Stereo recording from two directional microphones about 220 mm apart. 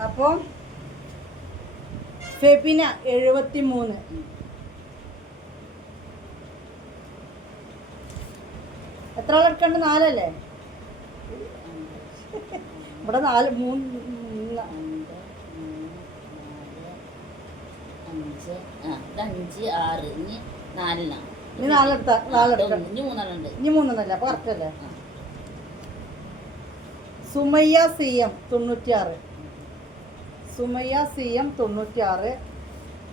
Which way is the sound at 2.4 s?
20° right (ahead or behind).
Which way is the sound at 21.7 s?
20° right (ahead or behind).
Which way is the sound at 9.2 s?
20° right (ahead or behind).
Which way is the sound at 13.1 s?
20° right (ahead or behind).